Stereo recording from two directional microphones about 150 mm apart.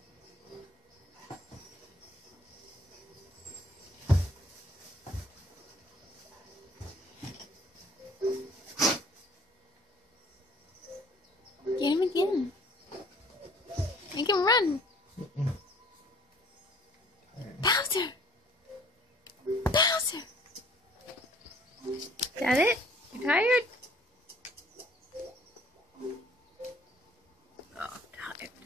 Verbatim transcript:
Get him again. Make him run. Mm-mm. Bowser! Bowser! Got it? You tired? Oh, I'm tired.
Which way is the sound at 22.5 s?
10° right (ahead or behind).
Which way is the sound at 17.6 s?
25° left (ahead or behind).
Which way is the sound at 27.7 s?
10° right (ahead or behind).